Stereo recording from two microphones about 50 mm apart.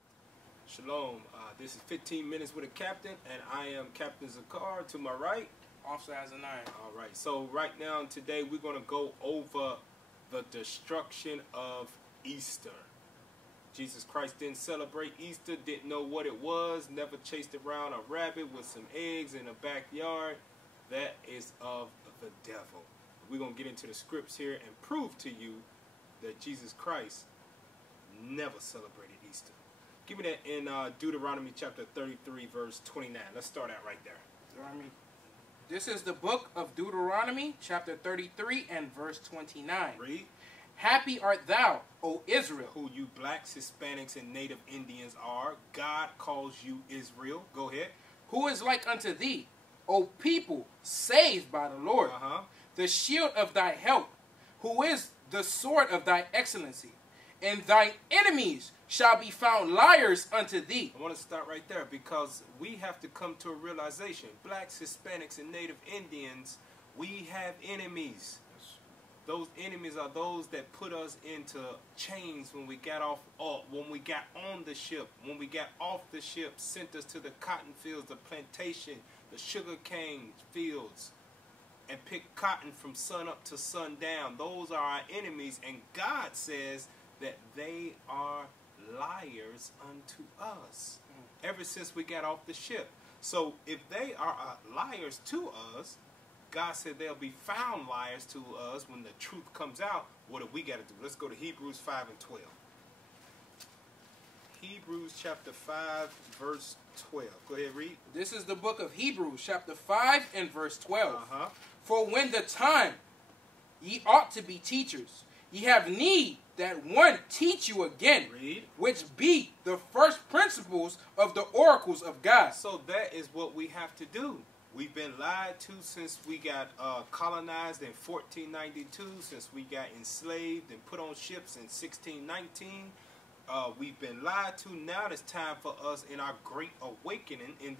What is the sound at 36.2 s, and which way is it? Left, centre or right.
Speech, centre.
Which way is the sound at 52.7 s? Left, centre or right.
Centre.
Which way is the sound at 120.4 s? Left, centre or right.
Centre.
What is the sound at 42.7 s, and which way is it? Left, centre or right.
Speech, centre.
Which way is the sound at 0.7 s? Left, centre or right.
Centre.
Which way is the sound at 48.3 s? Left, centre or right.
Centre.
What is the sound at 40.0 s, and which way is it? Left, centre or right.
Speech, centre.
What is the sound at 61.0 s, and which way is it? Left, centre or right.
A man's voice, centre.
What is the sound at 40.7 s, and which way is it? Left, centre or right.
Speech, centre.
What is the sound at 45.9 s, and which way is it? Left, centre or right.
Speech, centre.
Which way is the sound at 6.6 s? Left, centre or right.
Centre.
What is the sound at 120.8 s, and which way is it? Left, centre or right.
A man's voice, centre.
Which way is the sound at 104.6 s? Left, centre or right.
Centre.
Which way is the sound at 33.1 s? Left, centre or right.
Centre.